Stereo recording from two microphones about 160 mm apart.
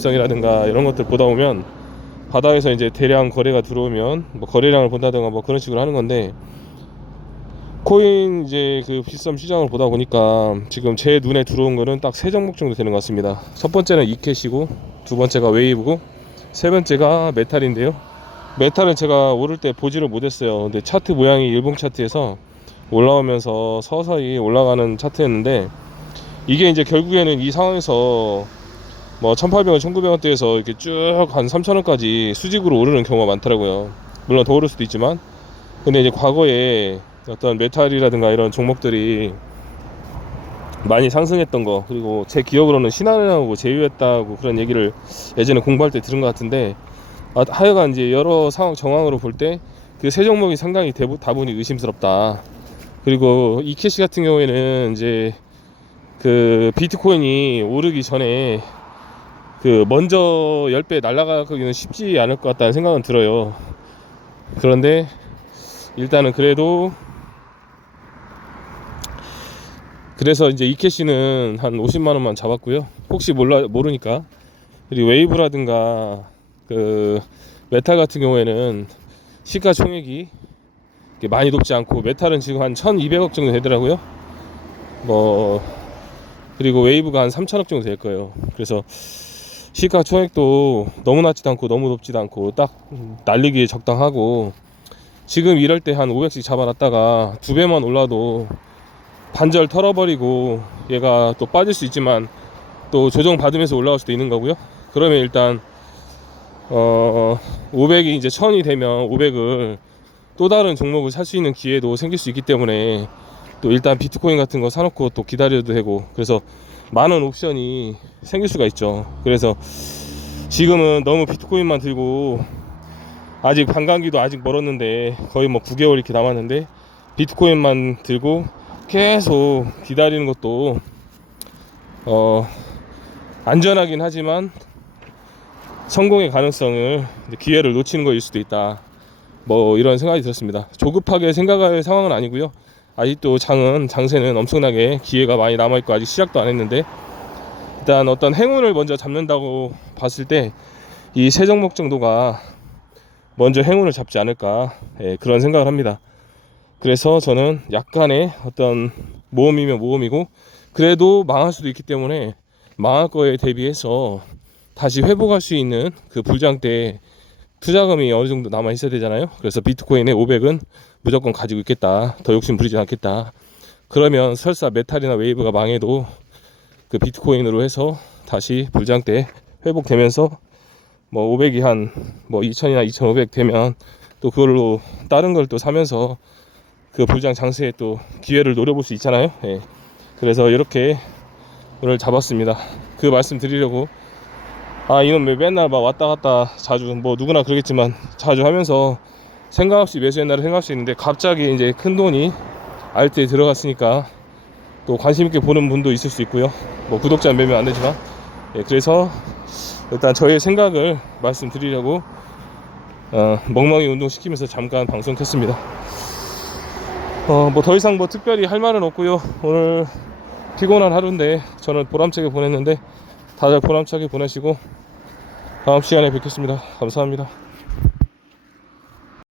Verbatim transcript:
이라든가 이런 것들 보다 보면 바닥에서 이제 대량 거래가 들어오면 뭐 거래량을 본다든가 뭐 그런 식으로 하는 건데, 코인 이제 그 비썸 시장을 보다 보니까 지금 제 눈에 들어온 거는 딱 세 종목 정도 되는 것 같습니다. 첫 번째는 이캐시고, 두 번째가 웨이브고, 세 번째가 메탈인데요. 메탈은 제가 오를 때 보지를 못했어요. 근데 차트 모양이 일봉 차트에서 올라오면서 서서히 올라가는 차트였는데, 이게 이제 결국에는 이 상황에서 뭐 천팔백 원, 천구백 원대에서 이렇게 쭉 한 삼천 원까지 수직으로 오르는 경우가 많더라고요. 물론 더 오를 수도 있지만, 근데 이제 과거에 어떤 메탈이라든가 이런 종목들이 많이 상승했던 거, 그리고 제 기억으로는 신한은행하고 제휴했다고 그런 얘기를 예전에 공부할 때 들은 것 같은데, 아, 하여간 이제 여러 상황 정황으로 볼 때 그 세 종목이 상당히 대부, 다분히 의심스럽다. 그리고 이캐시 같은 경우에는 이제 그 비트코인이 오르기 전에 그 먼저 십 배 날아가기는 쉽지 않을 것 같다는 생각은 들어요. 그런데 일단은 그래도 그래서 이제 이캐시는 한 오십만 원만 잡았고요. 혹시 몰라 모르니까. 그리고 웨이브라든가 그 메탈 같은 경우에는 시가총액이 많이 높지 않고, 메탈은 지금 한 천이백억 정도 되더라고요. 뭐 그리고 웨이브가 한 삼천억 정도 될 거예요. 그래서 시가총액도 너무 낮지도 않고 너무 높지도 않고 딱 날리기에 적당하고, 지금 이럴 때 한 오백씩 잡아놨다가 두 배만 올라도 반절 털어버리고 얘가 또 빠질 수 있지만 또 조정 받으면서 올라갈 수도 있는 거고요. 그러면 일단 어 오백이 이제 천이 되면 오백을 또 다른 종목을 살 수 있는 기회도 생길 수 있기 때문에, 또 일단 비트코인 같은 거 사놓고 또 기다려도 되고, 그래서 많은 옵션이 생길 수가 있죠. 그래서 지금은 너무 비트코인만 들고, 아직 반감기도 아직 멀었는데 거의 뭐 구 개월 이렇게 남았는데 비트코인만 들고 계속 기다리는 것도 어 안전하긴 하지만 성공의 가능성을, 기회를 놓치는 거일 수도 있다, 뭐 이런 생각이 들었습니다. 조급하게 생각할 상황은 아니고요. 아직도 장은 장세는 엄청나게 기회가 많이 남아있고 아직 시작도 안 했는데, 일단 어떤 행운을 먼저 잡는다고 봤을 때 이 세 종목 정도가 먼저 행운을 잡지 않을까, 예, 그런 생각을 합니다. 그래서 저는 약간의 어떤 모험이면 모험이고, 그래도 망할 수도 있기 때문에 망할 거에 대비해서 다시 회복할 수 있는 그 불장 때 투자금이 어느 정도 남아 있어야 되잖아요. 그래서 비트코인의 오백은 무조건 가지고 있겠다, 더 욕심 부리지 않겠다. 그러면 설사 메탈이나 웨이브가 망해도 그 비트코인으로 해서 다시 불장 때 회복되면서 뭐 오백이 한 뭐 이천이나 이천오백 되면 또 그걸로 다른 걸 또 사면서 그 불장 장세에 또 기회를 노려볼 수 있잖아요. 예. 그래서 이렇게 오늘 잡았습니다. 그 말씀 드리려고, 아 이놈 왜 맨날 막 왔다 갔다 자주, 뭐 누구나 그러겠지만 자주 하면서 생각 없이 매수했나를 생각할 수 있는데, 갑자기 이제 큰 돈이 알트에 들어갔으니까 또 관심 있게 보는 분도 있을 수 있고요. 뭐 구독자 몇 명 안 되지만, 예, 그래서 일단 저의 생각을 말씀드리려고 어, 멍멍이 운동시키면서 잠깐 방송 켰습니다. 어, 뭐 더 이상 뭐 특별히 할 말은 없고요. 오늘 피곤한 하루인데 저는 보람차게 보냈는데 다들 보람차게 보내시고 다음 시간에 뵙겠습니다. 감사합니다.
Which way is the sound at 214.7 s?
40° left (ahead or behind).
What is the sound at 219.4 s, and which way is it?
Speech, 30° left (ahead or behind).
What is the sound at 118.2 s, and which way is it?
A man's voice, 50° left (ahead or behind).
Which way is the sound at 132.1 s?
40° left (ahead or behind).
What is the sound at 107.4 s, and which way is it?
Speech, 35° left (ahead or behind).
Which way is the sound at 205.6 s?
55° left (ahead or behind).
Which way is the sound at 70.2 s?
40° left (ahead or behind).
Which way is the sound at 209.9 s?
20° left (ahead or behind).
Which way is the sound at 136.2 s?
50° left (ahead or behind).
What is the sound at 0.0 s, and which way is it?
Speech, 40° left (ahead or behind).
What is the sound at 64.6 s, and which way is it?
Speech, 45° left (ahead or behind).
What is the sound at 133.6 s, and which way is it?
Speech, 45° left (ahead or behind).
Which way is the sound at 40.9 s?
40° left (ahead or behind).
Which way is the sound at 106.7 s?
90° left.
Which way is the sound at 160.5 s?
40° left (ahead or behind).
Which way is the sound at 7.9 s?
45° left (ahead or behind).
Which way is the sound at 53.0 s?
50° left (ahead or behind).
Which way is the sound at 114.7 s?
40° left (ahead or behind).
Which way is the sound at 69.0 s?
40° left (ahead or behind).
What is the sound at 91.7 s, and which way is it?
Speech, 40° left (ahead or behind).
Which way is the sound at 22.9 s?
45° left (ahead or behind).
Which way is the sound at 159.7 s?
35° left (ahead or behind).